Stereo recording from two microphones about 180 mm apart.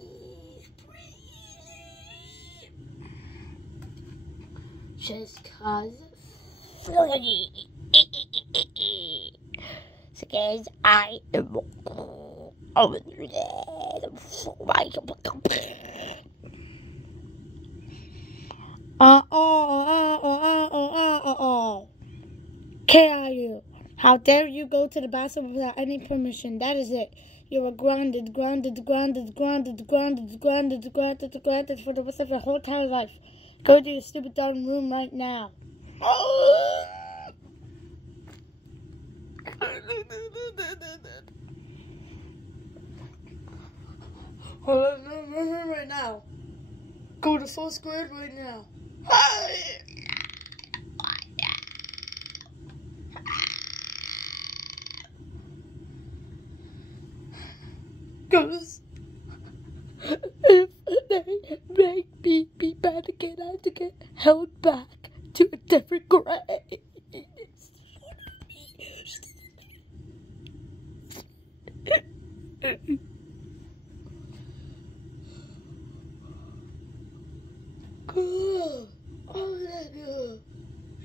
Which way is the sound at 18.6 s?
40° left (ahead or behind).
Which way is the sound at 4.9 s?
25° left (ahead or behind).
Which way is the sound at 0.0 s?
30° left (ahead or behind).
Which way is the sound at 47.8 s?
20° left (ahead or behind).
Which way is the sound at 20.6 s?
35° left (ahead or behind).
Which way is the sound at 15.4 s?
45° left (ahead or behind).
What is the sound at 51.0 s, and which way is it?
Burping, 50° left (ahead or behind).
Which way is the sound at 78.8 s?
55° left (ahead or behind).